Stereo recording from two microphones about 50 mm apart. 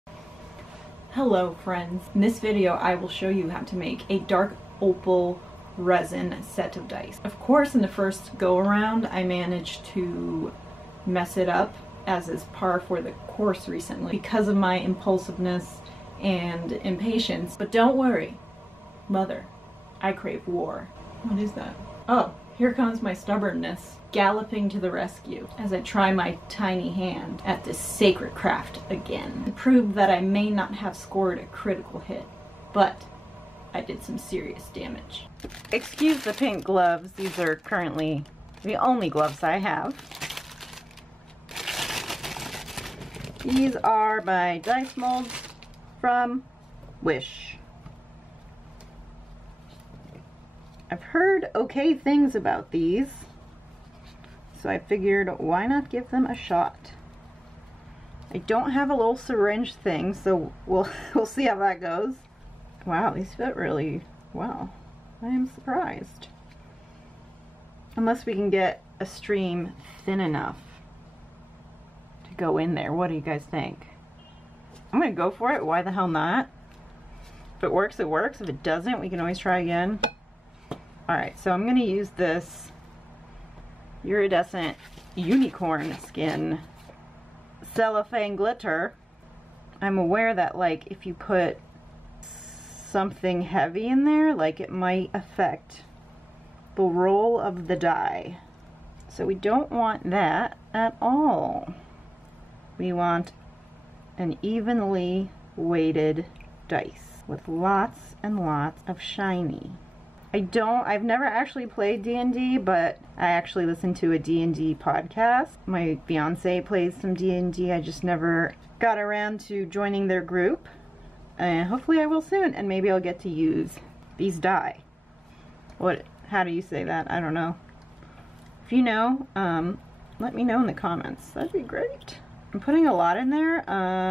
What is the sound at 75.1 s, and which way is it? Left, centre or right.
Speech, centre.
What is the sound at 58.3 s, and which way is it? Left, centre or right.
Speech, centre.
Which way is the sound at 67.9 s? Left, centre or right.
Centre.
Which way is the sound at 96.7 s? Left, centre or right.
Centre.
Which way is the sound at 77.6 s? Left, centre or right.
Centre.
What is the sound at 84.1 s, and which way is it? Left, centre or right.
Speech, centre.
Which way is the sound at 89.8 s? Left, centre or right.
Centre.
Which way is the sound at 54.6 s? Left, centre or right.
Centre.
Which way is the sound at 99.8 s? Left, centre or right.
Centre.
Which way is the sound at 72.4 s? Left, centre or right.
Centre.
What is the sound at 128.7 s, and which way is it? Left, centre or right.
Speech, centre.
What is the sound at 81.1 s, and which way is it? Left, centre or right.
Speech, centre.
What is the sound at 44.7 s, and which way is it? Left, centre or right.
Speech, right.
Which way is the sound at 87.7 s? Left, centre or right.
Centre.